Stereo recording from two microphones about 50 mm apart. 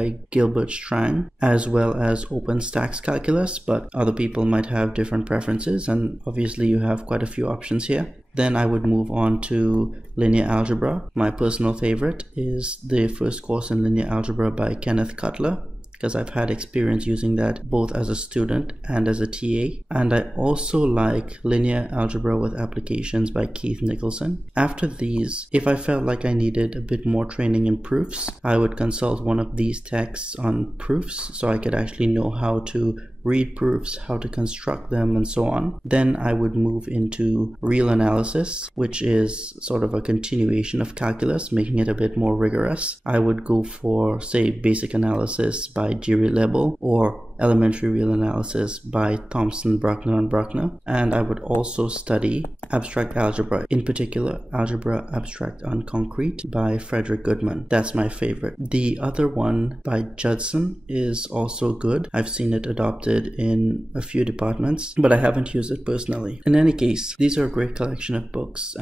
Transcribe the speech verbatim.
like Gilbert-Strang, as well as OpenStax calculus, but other people might have different preferences, and obviously you have quite a few options here. Then I would move on to linear algebra. My personal favorite is the first course in linear algebra by Kenneth Cutler, because I've had experience using that both as a student and as a T A. And I also like Linear Algebra with Applications by Keith Nicholson. After these, if I felt like I needed a bit more training in proofs, I would consult one of these texts on proofs so I could actually know how to read proofs, how to construct them, and so on. Then I would move into real analysis, which is sort of a continuation of calculus, making it a bit more rigorous. I would go for, say, basic analysis by Dirichlet or elementary real analysis by Thompson, Bruckner, and Bruckner. And I would also study abstract algebra, in particular Algebra Abstract and Concrete by Frederick Goodman. That's my favorite. The other one by Judson is also good. I've seen it adopted in a few departments, but I haven't used it personally. In any case, these are a great collection of books.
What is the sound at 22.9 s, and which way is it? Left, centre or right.
Speech, centre.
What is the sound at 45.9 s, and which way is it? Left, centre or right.
Speech, right.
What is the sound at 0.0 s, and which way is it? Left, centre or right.
Speech, right.